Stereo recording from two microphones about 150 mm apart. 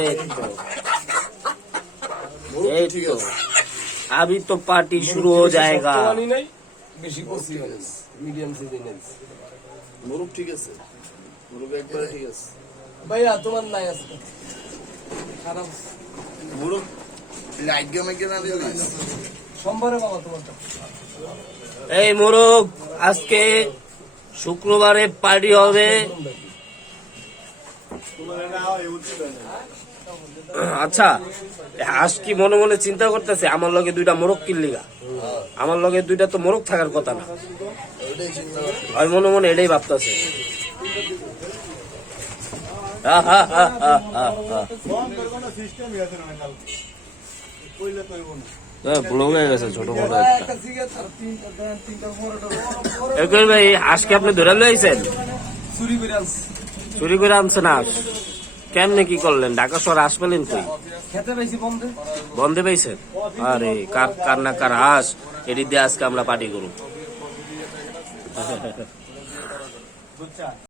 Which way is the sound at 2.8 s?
45° left (ahead or behind).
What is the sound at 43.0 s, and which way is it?
A man's voice, 5° left (ahead or behind).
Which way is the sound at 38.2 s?
35° left (ahead or behind).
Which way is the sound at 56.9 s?
10° left (ahead or behind).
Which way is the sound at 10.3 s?
55° left (ahead or behind).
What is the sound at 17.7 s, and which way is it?
A man's voice, 90° left.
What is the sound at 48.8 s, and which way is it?
A man's voice, 30° left (ahead or behind).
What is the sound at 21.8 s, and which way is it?
A man's voice, 5° left (ahead or behind).